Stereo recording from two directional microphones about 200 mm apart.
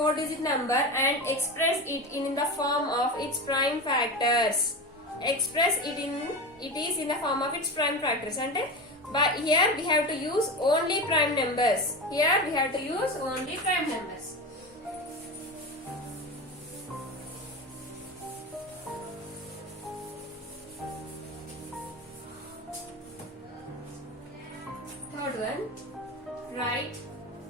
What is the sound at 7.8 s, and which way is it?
A woman's voice, 20° left (ahead or behind).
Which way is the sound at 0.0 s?
15° left (ahead or behind).